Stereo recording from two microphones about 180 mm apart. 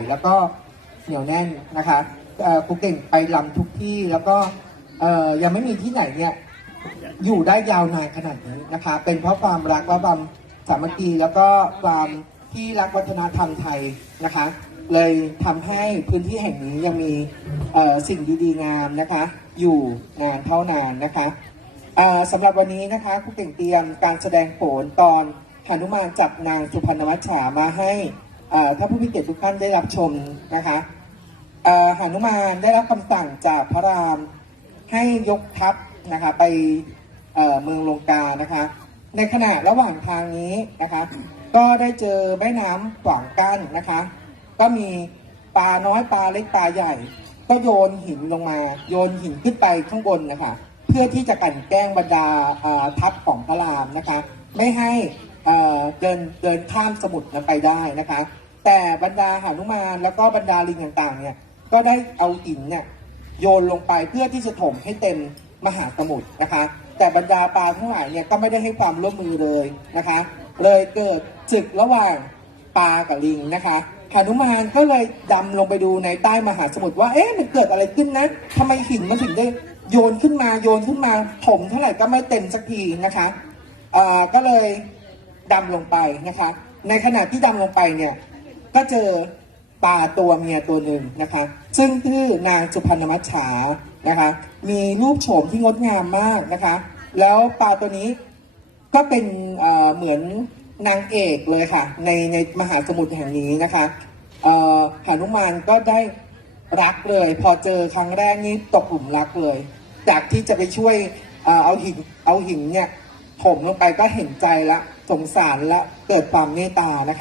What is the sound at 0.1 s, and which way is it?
A man's voice, 30° left (ahead or behind).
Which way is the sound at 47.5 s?
40° left (ahead or behind).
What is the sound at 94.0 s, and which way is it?
Speech, 40° left (ahead or behind).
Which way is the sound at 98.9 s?
35° left (ahead or behind).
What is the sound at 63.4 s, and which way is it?
A man's voice, 40° left (ahead or behind).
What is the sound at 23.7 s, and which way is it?
A woman's voice, 35° left (ahead or behind).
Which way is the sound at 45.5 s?
40° left (ahead or behind).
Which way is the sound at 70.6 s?
40° left (ahead or behind).